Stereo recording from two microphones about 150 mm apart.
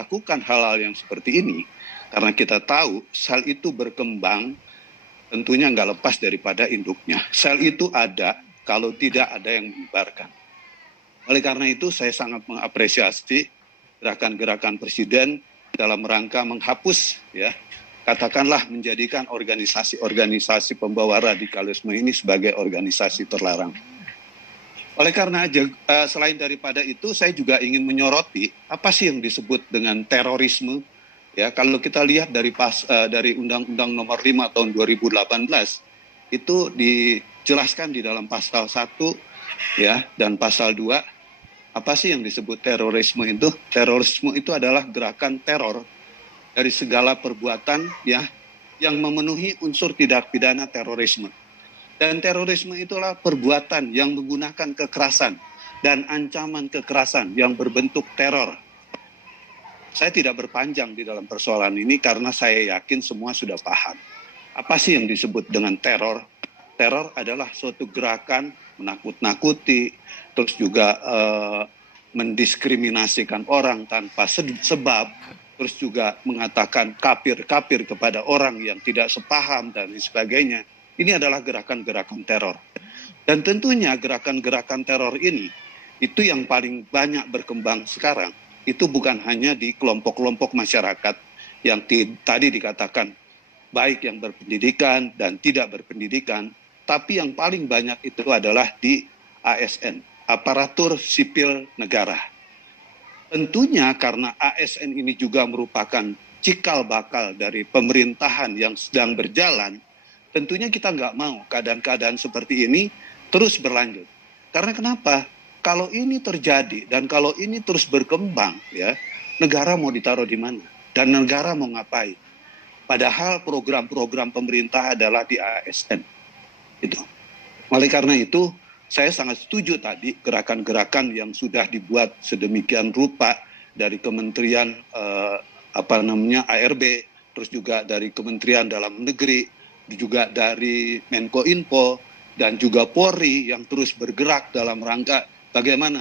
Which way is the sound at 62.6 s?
15° right (ahead or behind).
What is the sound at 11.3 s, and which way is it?
A man's voice, 15° right (ahead or behind).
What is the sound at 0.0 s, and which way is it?
A man's voice, 15° right (ahead or behind).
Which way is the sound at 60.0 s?
15° right (ahead or behind).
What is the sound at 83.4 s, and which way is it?
A man's voice, 15° right (ahead or behind).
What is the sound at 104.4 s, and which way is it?
A man's voice, 15° right (ahead or behind).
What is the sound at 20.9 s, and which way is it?
A man's voice, 15° right (ahead or behind).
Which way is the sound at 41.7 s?
15° right (ahead or behind).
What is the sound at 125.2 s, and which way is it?
A man's voice, 15° right (ahead or behind).